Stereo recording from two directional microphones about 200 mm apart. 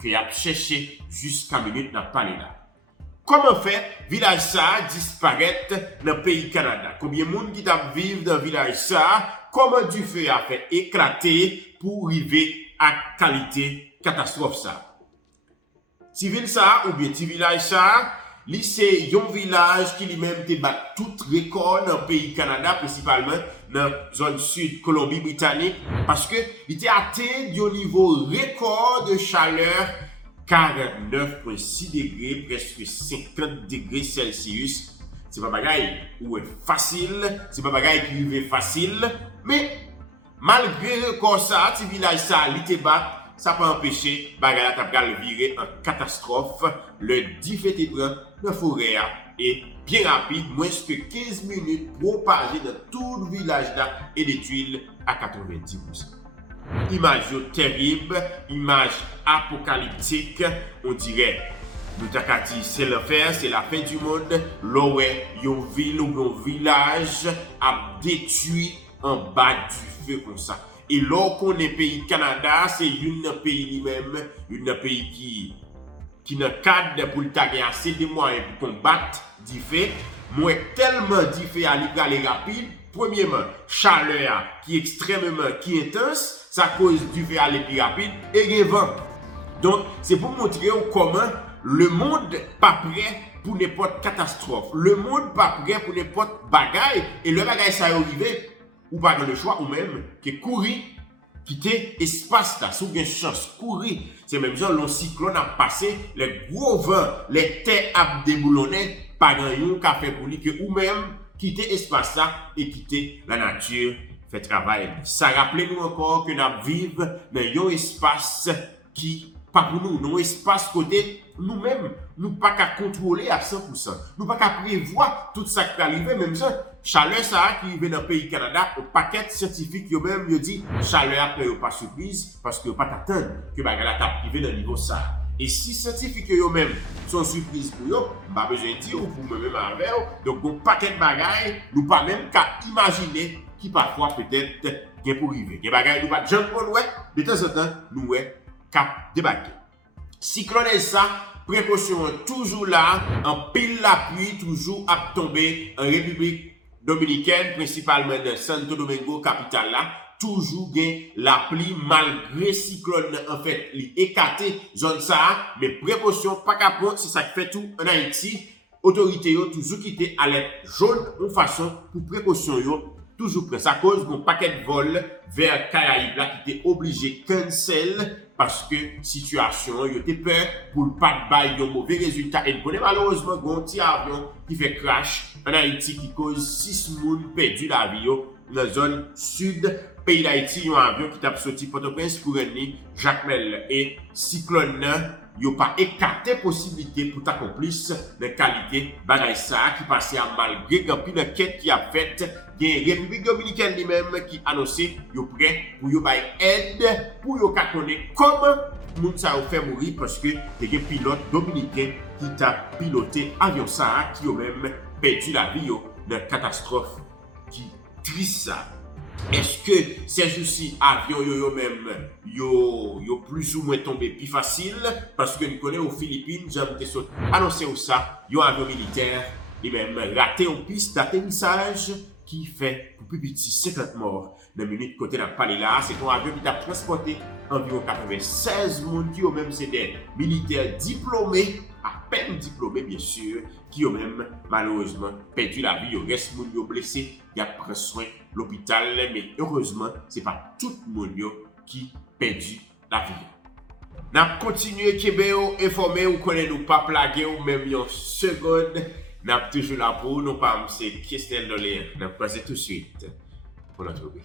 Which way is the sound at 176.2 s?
15° right (ahead or behind).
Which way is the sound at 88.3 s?
10° right (ahead or behind).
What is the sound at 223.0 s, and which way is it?
A man's voice, 5° right (ahead or behind).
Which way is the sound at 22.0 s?
15° right (ahead or behind).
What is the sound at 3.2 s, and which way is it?
Speech, 5° right (ahead or behind).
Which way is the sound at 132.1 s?
10° right (ahead or behind).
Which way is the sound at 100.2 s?
10° right (ahead or behind).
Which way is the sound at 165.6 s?
5° right (ahead or behind).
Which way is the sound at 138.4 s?
10° right (ahead or behind).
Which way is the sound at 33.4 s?
10° right (ahead or behind).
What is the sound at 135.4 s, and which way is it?
Speech, 15° right (ahead or behind).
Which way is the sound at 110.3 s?
5° right (ahead or behind).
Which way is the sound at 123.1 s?
10° right (ahead or behind).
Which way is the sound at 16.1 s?
10° right (ahead or behind).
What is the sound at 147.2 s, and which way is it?
A man's voice, 20° right (ahead or behind).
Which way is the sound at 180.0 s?
10° right (ahead or behind).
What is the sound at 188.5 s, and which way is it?
A man's voice, 10° right (ahead or behind).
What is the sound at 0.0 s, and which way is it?
Speech, 10° right (ahead or behind).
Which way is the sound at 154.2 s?
15° right (ahead or behind).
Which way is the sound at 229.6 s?
10° right (ahead or behind).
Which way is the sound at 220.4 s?
10° right (ahead or behind).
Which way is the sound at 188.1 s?
5° left (ahead or behind).